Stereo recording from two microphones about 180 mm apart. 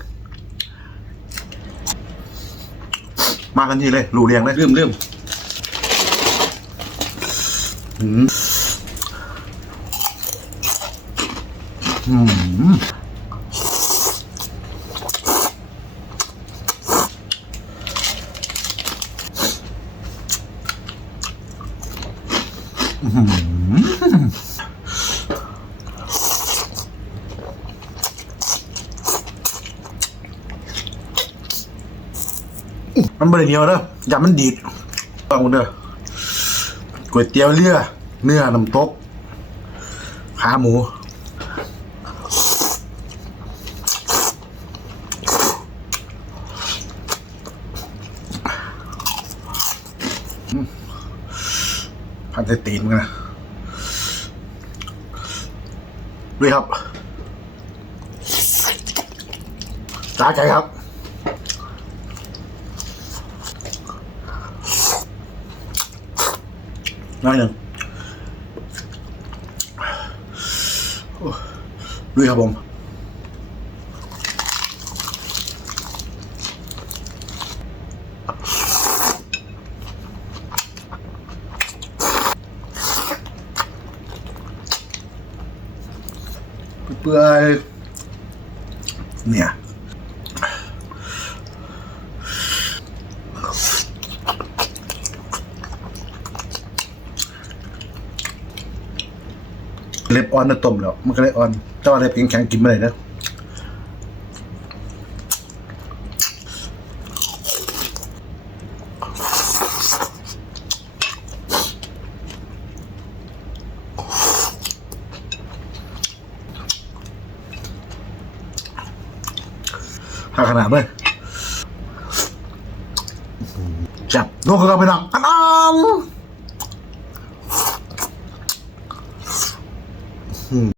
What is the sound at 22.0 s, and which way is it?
Mechanisms, 20° left (ahead or behind).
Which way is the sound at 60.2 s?
15° left (ahead or behind).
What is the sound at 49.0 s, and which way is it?
Crunch, 15° left (ahead or behind).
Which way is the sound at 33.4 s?
15° left (ahead or behind).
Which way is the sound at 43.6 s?
15° left (ahead or behind).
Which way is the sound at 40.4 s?
Centre (ahead or behind).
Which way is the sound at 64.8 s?
10° left (ahead or behind).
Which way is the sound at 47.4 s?
20° left (ahead or behind).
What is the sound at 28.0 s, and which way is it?
Biting, 15° left (ahead or behind).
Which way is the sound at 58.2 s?
20° left (ahead or behind).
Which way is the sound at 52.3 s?
5° right (ahead or behind).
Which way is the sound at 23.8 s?
15° left (ahead or behind).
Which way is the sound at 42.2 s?
20° left (ahead or behind).